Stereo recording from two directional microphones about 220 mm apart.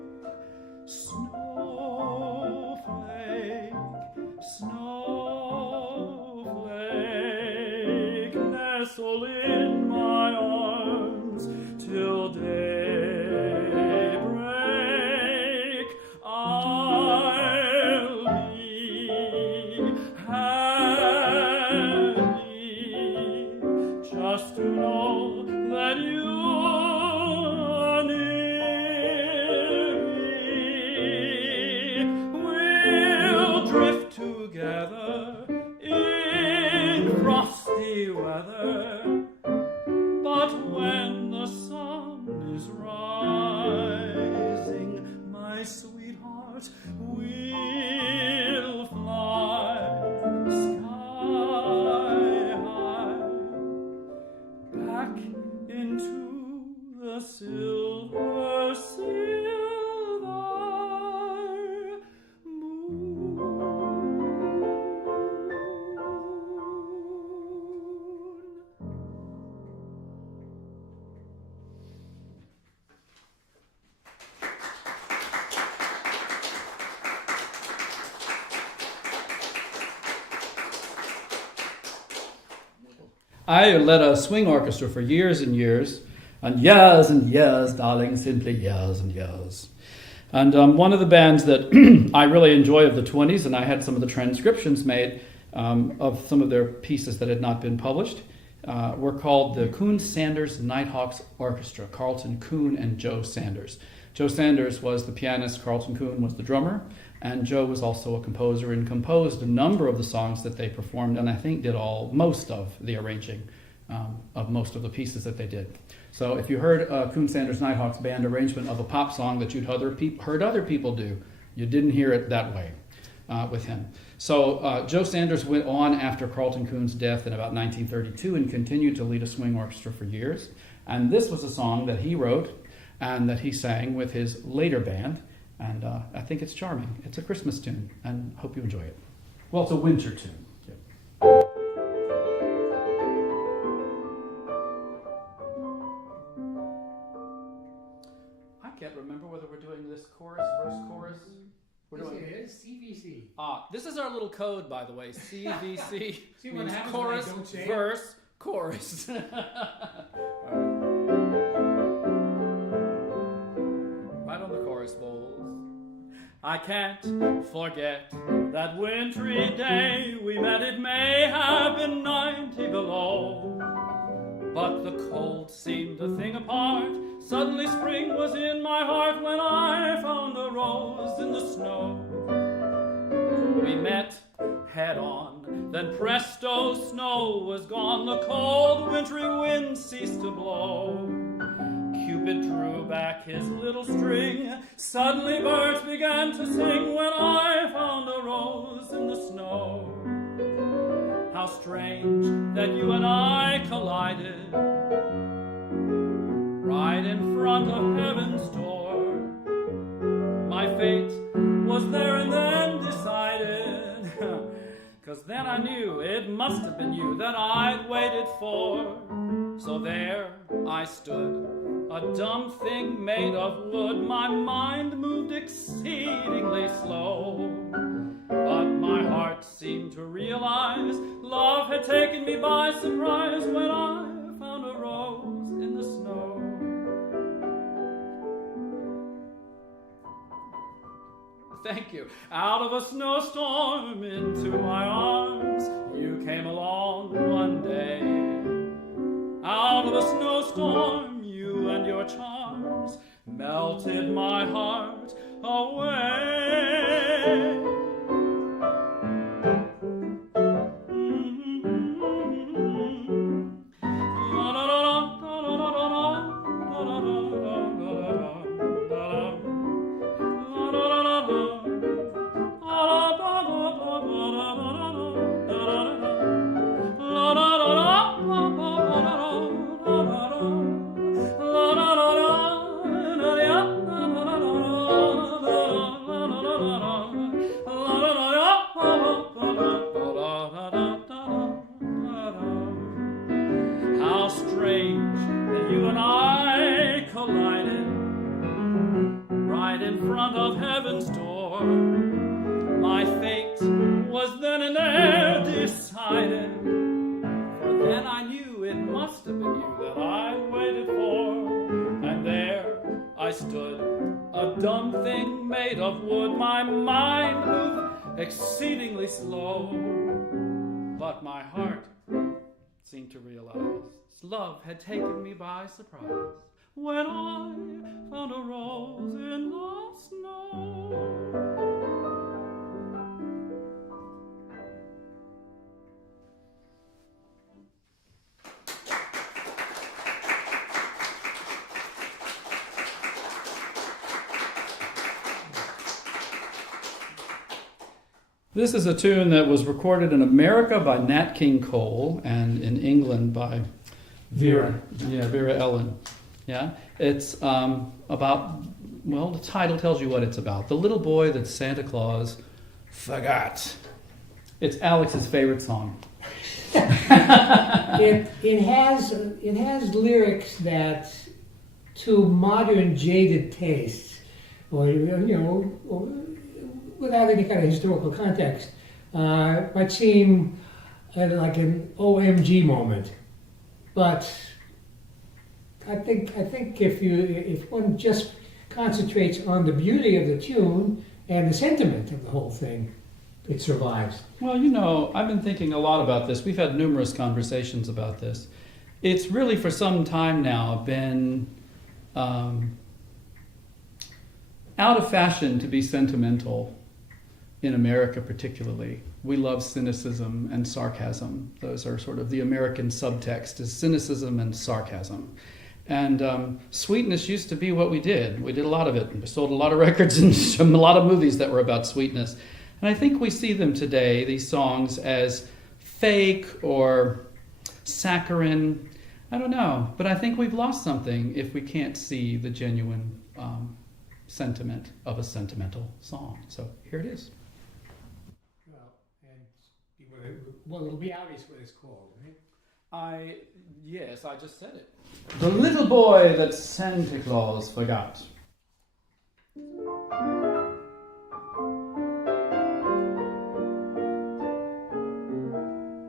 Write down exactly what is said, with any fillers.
Snowflake, snowflake, nestle in my arms till daybreak. I'll be happy just to know that you are near me. We'll drift together in frosty weather, but when the sun is rising, my sweetheart, we'll fly sky high back into the silver, silver moon. I led a swing orchestra for years and years, and years and years, darling, simply years and years. And um, one of the bands that I really enjoy of the twenties, and I had some of the transcriptions made um, of some of their pieces that had not been published, uh, were called the Coon Sanders Nighthawks Orchestra, Carlton Coon and Joe Sanders. Joe Sanders was the pianist, Carlton Coon was the drummer, and Joe was also a composer and composed a number of the songs that they performed, and I think did all, most of the arranging um, of most of the pieces that they did. So if you heard a Coon Sanders Nighthawks band arrangement of a pop song that you'd other pe- heard other people do, you didn't hear it that way uh, with him. So uh, Joe Sanders went on after Carlton Coon's death in about nineteen thirty-two and continued to lead a swing orchestra for years. And this was a song that he wrote and that he sang with his later band. And uh, I think it's charming. It's a Christmas tune, and hope you enjoy it. Well, it's a winter tune. Yeah. I can't remember whether we're doing this chorus, verse, chorus. We're doing it is C V C. Ah, this is our little code, by the way. C V C See means chorus, verse, chorus. All right. Right on the chorus, Bowles. I can't forget that wintry day we met. It may have been ninety below, but the cold seemed a thing apart. Suddenly spring was in my heart when I found a rose in the snow. We met head on, then presto, snow was gone. The cold wintry wind ceased to blow. Cupid drew back his little string. Suddenly birds began to sing when I found a rose in the snow. How strange that you and I collided right in front of heaven's door. My fate was there and then decided, 'cause then I knew it must have been you that I'd waited for. So there I stood, a dumb thing made of wood. My mind moved exceedingly slow, but my heart seemed to realize love had taken me by surprise when I found a rose in the snow. Thank you. Out of a snowstorm into my arms, you came along one day. Out of a snowstorm, you and your charms melted my heart away. How strange that you and I collided right in front of heaven's door. My fate was then and there decided, for then I knew it must have been you that I waited for. And there I stood, a dumb thing made of wood. My mind moved exceedingly slow, but my heart seemed to realize love had taken me by surprise when I found a rose in the snow. This is a tune that was recorded in America by Nat King Cole and in England by Vera. Yeah, Vera Ellen. Yeah, it's um, about, well, the title tells you what it's about. The little boy that Santa Claus forgot. It's Alex's favorite song. it it has it has lyrics that, to modern jaded tastes, or you know. Or, without any kind of historical context, uh, might seem uh, like an O M G moment. But I think I think if you if one just concentrates on the beauty of the tune and the sentiment of the whole thing, it survives. Well, you know, I've been thinking a lot about this. We've had numerous conversations about this. It's really for some time now been um, out of fashion to be sentimental. In America particularly, we love cynicism and sarcasm. Those are sort of the American subtext, is cynicism and sarcasm. And um, sweetness used to be what we did. We did a lot of it. We sold a lot of records and a lot of movies that were about sweetness. And I think we see them today, these songs, as fake or saccharine. I don't know. But I think we've lost something if we can't see the genuine um, sentiment of a sentimental song. So here it is. Well, it'll be obvious what it's called, right? I, yes, I just said it. The little boy that Santa Claus forgot.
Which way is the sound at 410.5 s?
Centre (ahead or behind).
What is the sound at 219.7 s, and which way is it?
Music, centre (ahead or behind).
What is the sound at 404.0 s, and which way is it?
Finger snapping, 5° right (ahead or behind).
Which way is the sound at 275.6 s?
10° right (ahead or behind).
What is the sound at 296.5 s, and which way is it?
Music, 10° right (ahead or behind).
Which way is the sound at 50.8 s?
10° right (ahead or behind).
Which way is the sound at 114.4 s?
5° right (ahead or behind).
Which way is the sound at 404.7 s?
10° right (ahead or behind).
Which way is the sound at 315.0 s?
Centre (ahead or behind).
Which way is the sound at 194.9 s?
10° right (ahead or behind).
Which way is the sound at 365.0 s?
10° right (ahead or behind).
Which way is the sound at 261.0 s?
10° right (ahead or behind).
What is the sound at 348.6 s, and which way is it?
Speech, centre (ahead or behind).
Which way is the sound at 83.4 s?
Centre (ahead or behind).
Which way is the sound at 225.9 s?
5° right (ahead or behind).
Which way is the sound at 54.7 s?
5° right (ahead or behind).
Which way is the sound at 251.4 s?
Centre (ahead or behind).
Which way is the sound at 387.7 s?
25° left (ahead or behind).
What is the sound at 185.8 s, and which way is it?
Speech, centre (ahead or behind).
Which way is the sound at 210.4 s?
Centre (ahead or behind).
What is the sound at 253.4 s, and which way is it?
Music, 10° right (ahead or behind).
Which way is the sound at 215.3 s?
10° right (ahead or behind).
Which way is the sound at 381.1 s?
25° left (ahead or behind).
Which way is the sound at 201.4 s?
10° right (ahead or behind).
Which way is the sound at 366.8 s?
10° right (ahead or behind).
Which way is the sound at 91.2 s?
Centre (ahead or behind).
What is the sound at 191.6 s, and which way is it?
Music, 5° right (ahead or behind).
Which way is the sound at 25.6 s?
5° right (ahead or behind).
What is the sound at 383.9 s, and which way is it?
Speech, 25° left (ahead or behind).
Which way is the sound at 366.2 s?
25° left (ahead or behind).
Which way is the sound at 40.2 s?
5° right (ahead or behind).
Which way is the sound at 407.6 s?
Centre (ahead or behind).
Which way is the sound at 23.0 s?
10° right (ahead or behind).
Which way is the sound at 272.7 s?
10° right (ahead or behind).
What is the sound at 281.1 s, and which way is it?
Music, 10° right (ahead or behind).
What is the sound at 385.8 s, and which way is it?
Speech, 25° left (ahead or behind).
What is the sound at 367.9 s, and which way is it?
Speech, 25° left (ahead or behind).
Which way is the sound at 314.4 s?
10° right (ahead or behind).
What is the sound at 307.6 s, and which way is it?
Music, 10° right (ahead or behind).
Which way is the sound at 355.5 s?
Centre (ahead or behind).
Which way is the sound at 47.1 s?
10° right (ahead or behind).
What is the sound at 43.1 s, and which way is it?
Music, 5° right (ahead or behind).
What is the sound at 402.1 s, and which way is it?
Speech, centre (ahead or behind).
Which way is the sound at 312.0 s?
5° right (ahead or behind).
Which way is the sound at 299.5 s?
10° right (ahead or behind).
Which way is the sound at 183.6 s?
5° right (ahead or behind).